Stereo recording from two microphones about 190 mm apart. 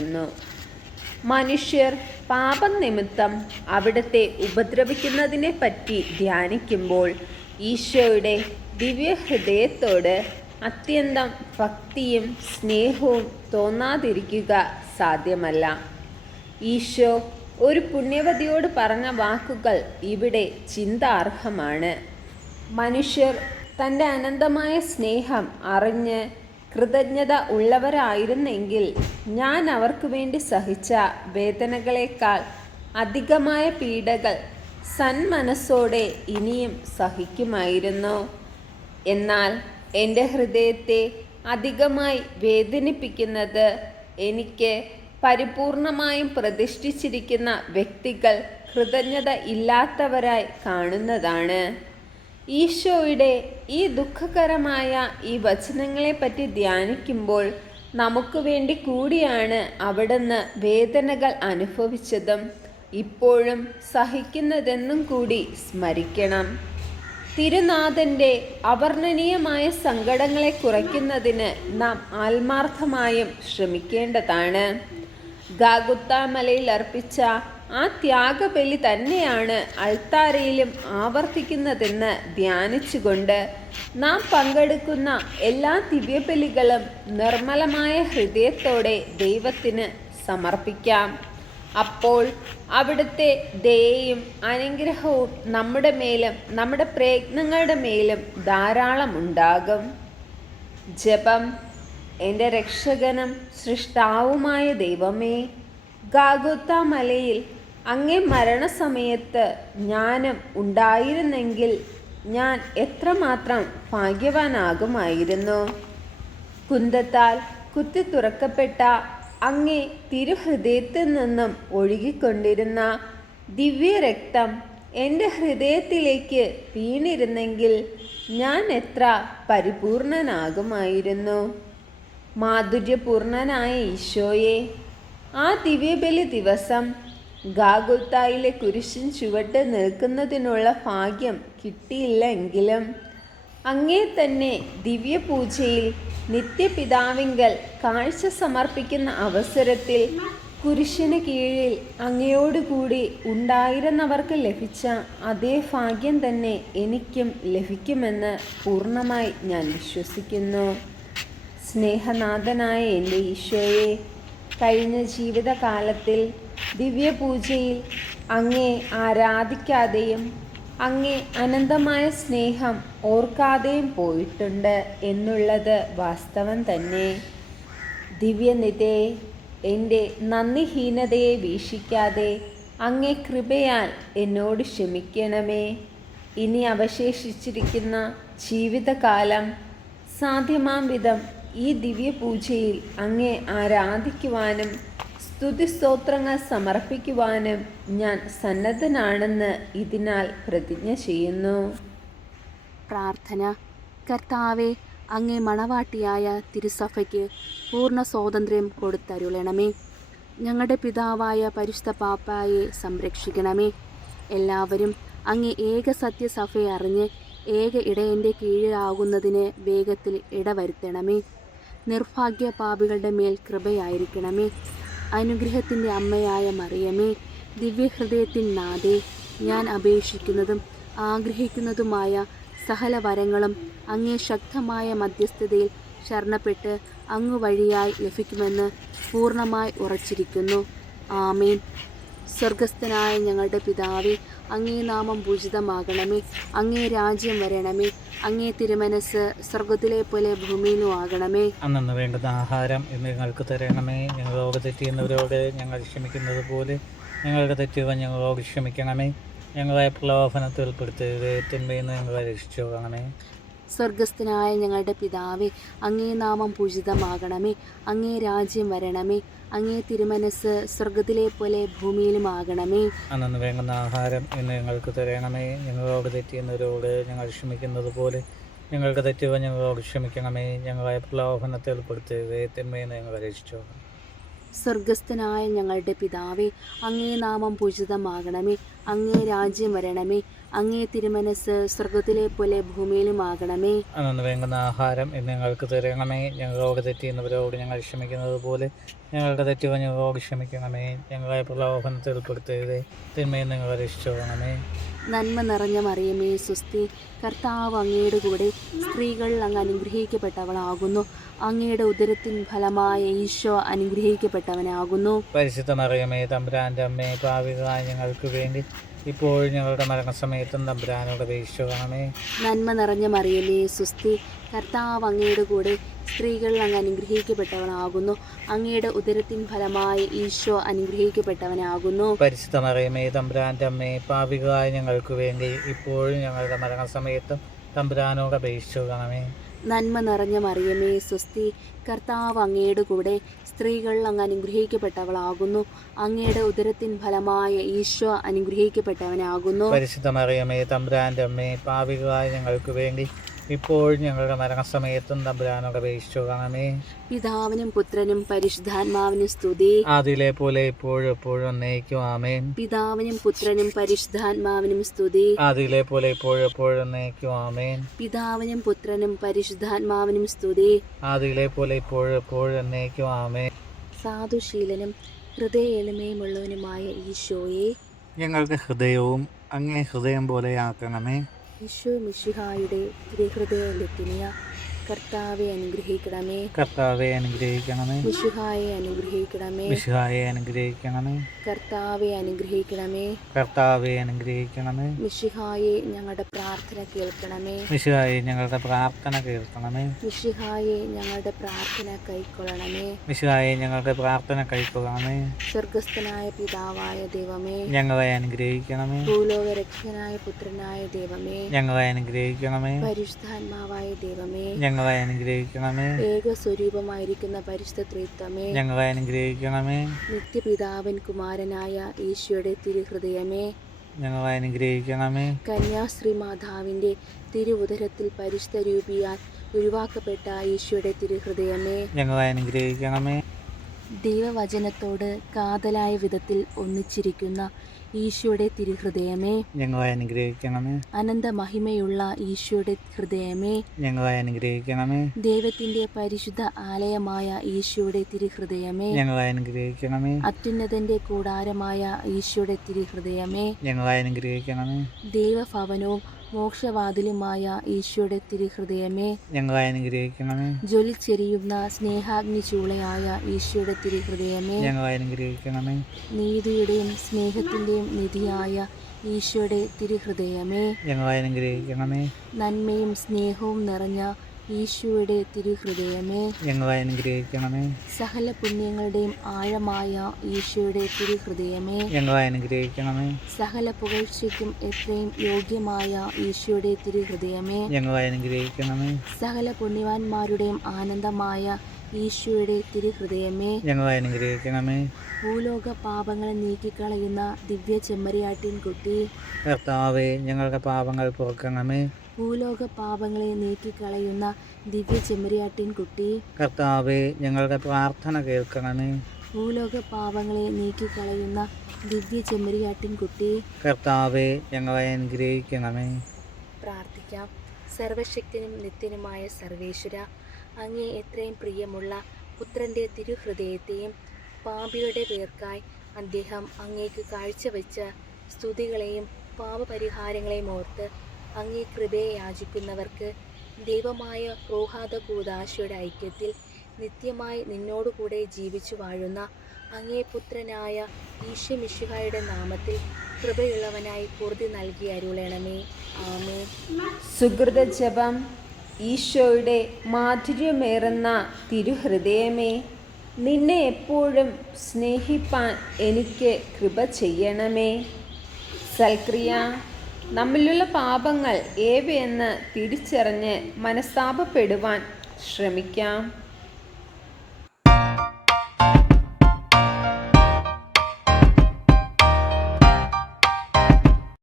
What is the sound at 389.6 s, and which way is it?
Speech, 5° right (ahead or behind).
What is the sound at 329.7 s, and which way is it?
Speech, centre (ahead or behind).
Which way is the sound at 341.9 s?
10° left (ahead or behind).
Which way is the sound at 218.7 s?
5° left (ahead or behind).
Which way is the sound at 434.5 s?
Centre (ahead or behind).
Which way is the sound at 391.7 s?
5° right (ahead or behind).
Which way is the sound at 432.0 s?
Centre (ahead or behind).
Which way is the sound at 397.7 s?
5° right (ahead or behind).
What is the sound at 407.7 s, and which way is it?
Speech, 5° right (ahead or behind).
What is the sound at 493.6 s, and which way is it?
Speech, 5° right (ahead or behind).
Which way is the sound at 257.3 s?
Centre (ahead or behind).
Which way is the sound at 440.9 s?
5° left (ahead or behind).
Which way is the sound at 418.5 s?
Centre (ahead or behind).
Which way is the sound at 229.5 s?
Centre (ahead or behind).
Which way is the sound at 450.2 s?
10° left (ahead or behind).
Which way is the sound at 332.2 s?
Centre (ahead or behind).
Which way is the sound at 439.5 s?
10° right (ahead or behind).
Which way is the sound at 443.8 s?
10° right (ahead or behind).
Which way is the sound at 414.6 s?
5° right (ahead or behind).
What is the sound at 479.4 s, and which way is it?
Speech, 10° left (ahead or behind).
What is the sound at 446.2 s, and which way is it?
Speech, 5° left (ahead or behind).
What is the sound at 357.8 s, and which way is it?
Speech, centre (ahead or behind).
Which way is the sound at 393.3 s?
5° right (ahead or behind).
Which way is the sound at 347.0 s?
5° left (ahead or behind).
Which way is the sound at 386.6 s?
10° right (ahead or behind).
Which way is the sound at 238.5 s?
15° left (ahead or behind).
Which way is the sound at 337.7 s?
5° left (ahead or behind).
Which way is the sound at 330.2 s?
20° left (ahead or behind).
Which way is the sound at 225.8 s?
Centre (ahead or behind).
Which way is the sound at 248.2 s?
Centre (ahead or behind).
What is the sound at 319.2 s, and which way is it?
Speech, 5° left (ahead or behind).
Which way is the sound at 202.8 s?
5° right (ahead or behind).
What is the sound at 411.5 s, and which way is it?
Speech, 5° right (ahead or behind).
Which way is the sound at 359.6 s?
Centre (ahead or behind).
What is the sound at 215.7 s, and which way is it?
A woman's voice, 5° left (ahead or behind).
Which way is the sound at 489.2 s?
5° left (ahead or behind).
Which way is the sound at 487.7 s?
5° right (ahead or behind).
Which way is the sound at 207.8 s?
Centre (ahead or behind).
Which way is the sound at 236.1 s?
5° left (ahead or behind).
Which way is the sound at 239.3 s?
5° left (ahead or behind).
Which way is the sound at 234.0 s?
25° left (ahead or behind).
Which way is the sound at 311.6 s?
10° left (ahead or behind).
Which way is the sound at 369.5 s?
Centre (ahead or behind).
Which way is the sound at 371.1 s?
Centre (ahead or behind).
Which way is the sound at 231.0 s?
Centre (ahead or behind).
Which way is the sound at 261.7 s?
5° left (ahead or behind).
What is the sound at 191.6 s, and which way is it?
A woman's voice, centre (ahead or behind).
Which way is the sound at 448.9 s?
10° right (ahead or behind).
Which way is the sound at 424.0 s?
Centre (ahead or behind).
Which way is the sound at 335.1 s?
Centre (ahead or behind).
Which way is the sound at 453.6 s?
10° right (ahead or behind).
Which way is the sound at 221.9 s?
Centre (ahead or behind).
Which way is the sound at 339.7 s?
5° left (ahead or behind).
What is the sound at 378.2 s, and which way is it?
Speech, 5° right (ahead or behind).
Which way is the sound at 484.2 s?
5° right (ahead or behind).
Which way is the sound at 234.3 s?
Centre (ahead or behind).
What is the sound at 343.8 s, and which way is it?
Speech, 5° left (ahead or behind).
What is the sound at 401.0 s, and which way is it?
Speech, 5° left (ahead or behind).